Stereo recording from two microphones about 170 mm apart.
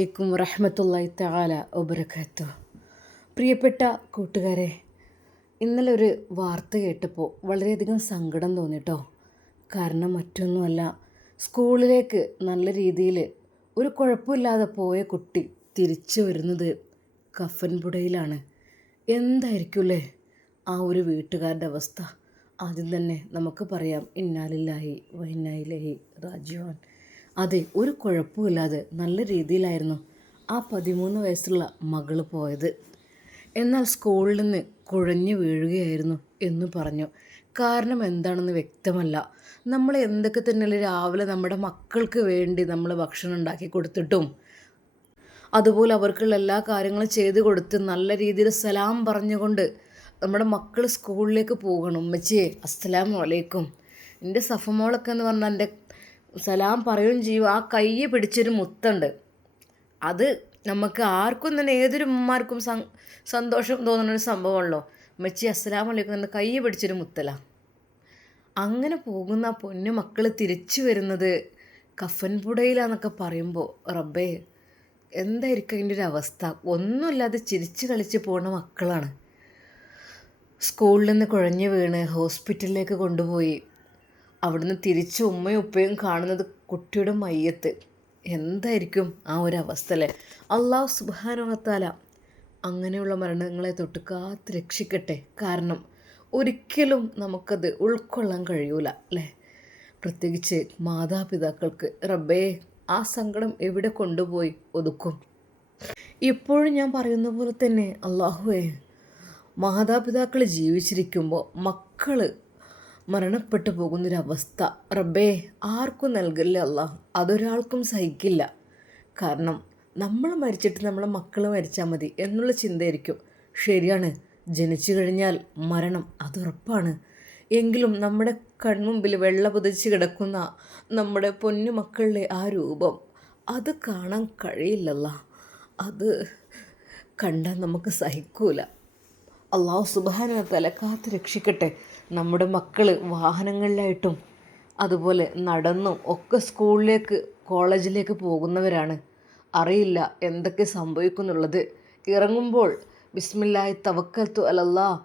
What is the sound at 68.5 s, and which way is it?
A woman's voice, centre (ahead or behind).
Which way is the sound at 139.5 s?
15° right (ahead or behind).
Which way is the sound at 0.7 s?
35° right (ahead or behind).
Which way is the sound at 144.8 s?
30° right (ahead or behind).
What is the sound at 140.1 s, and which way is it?
Speech, 30° right (ahead or behind).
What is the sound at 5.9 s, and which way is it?
Speech, 25° right (ahead or behind).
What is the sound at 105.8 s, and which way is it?
Speech, centre (ahead or behind).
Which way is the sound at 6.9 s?
5° right (ahead or behind).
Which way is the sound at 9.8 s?
10° right (ahead or behind).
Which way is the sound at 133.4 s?
10° right (ahead or behind).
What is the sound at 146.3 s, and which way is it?
Speech, 45° right (ahead or behind).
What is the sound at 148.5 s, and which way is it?
Speech, 55° right (ahead or behind).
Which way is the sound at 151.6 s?
25° right (ahead or behind).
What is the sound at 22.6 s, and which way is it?
A woman's voice, 15° right (ahead or behind).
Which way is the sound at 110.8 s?
10° right (ahead or behind).